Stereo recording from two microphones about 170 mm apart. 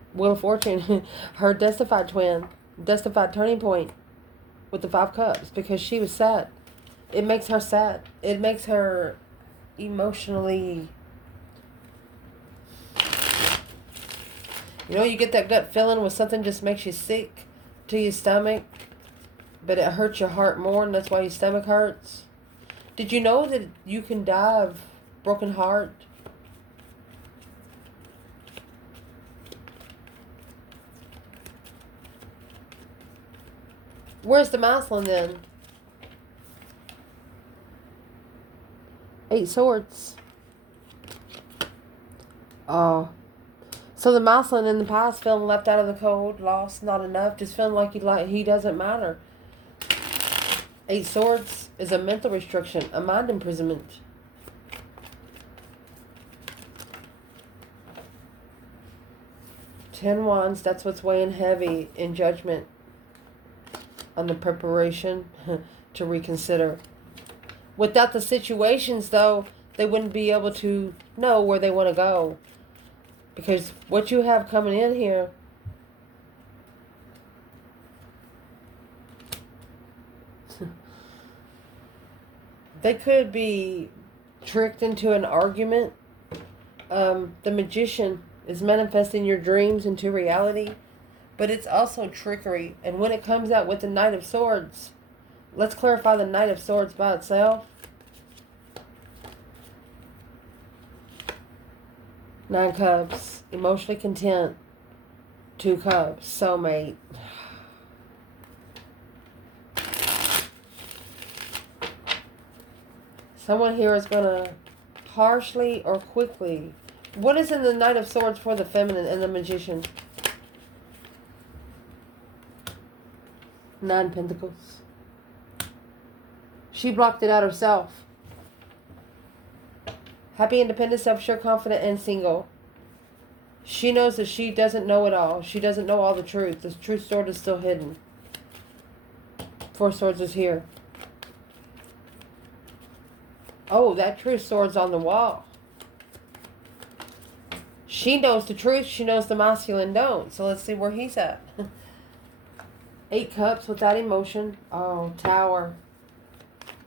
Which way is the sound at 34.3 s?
40° right (ahead or behind).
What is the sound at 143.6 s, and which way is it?
A woman's voice, 40° right (ahead or behind).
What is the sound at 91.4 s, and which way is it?
A woman's voice, 50° right (ahead or behind).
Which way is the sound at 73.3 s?
40° right (ahead or behind).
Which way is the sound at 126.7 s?
25° right (ahead or behind).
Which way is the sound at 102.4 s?
40° right (ahead or behind).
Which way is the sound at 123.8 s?
25° right (ahead or behind).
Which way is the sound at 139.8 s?
35° right (ahead or behind).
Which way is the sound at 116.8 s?
30° right (ahead or behind).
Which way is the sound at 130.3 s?
40° right (ahead or behind).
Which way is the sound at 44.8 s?
35° right (ahead or behind).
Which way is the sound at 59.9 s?
45° right (ahead or behind).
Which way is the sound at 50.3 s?
30° right (ahead or behind).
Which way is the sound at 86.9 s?
40° right (ahead or behind).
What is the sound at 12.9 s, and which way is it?
Shuffling cards, 25° right (ahead or behind).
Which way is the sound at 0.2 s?
35° right (ahead or behind).